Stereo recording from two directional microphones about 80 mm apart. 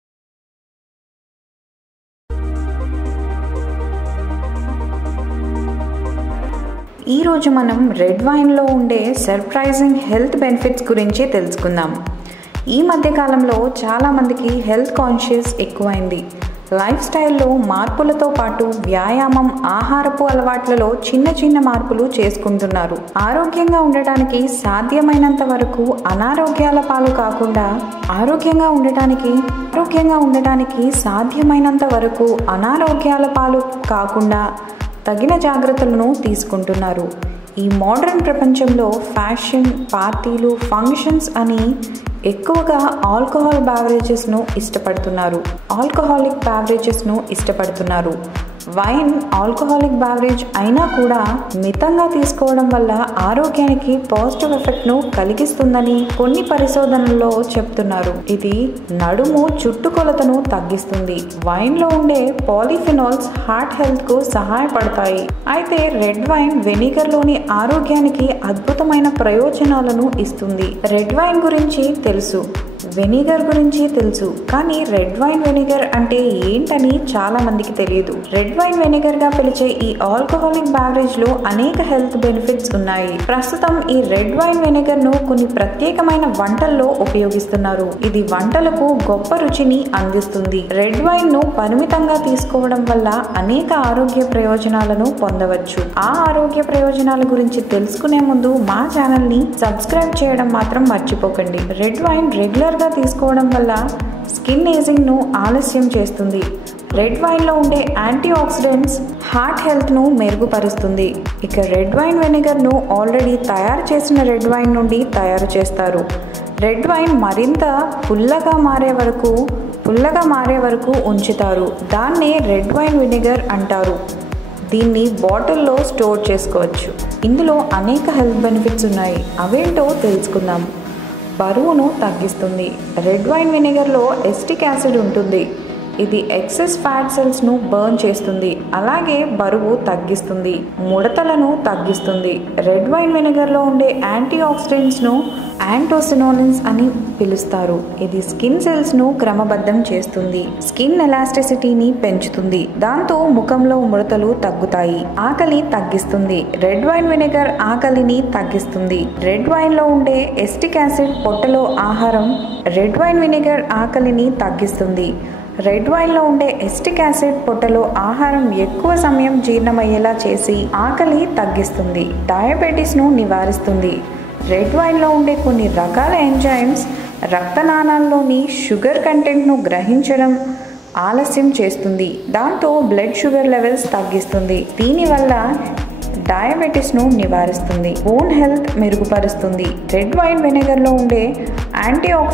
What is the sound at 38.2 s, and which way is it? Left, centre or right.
Speech, right.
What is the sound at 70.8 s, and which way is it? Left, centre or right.
Speech, right.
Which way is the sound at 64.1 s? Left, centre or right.
Right.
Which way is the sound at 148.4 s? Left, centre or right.
Right.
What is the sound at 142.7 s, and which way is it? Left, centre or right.
A woman's voice, right.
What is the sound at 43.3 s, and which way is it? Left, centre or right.
A woman's voice, right.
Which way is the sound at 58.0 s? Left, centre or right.
Centre.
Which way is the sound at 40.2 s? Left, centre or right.
Right.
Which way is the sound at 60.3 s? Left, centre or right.
Right.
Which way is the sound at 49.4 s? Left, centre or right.
Right.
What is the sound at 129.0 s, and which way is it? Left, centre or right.
A woman's voice, right.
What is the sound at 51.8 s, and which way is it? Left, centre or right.
A woman's voice, right.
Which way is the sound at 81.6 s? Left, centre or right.
Right.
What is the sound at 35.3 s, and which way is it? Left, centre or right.
Speech, right.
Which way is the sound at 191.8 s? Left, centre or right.
Right.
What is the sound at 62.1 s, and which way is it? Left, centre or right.
A woman's voice, right.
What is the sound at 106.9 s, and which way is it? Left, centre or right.
A woman's voice, right.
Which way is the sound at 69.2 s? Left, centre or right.
Right.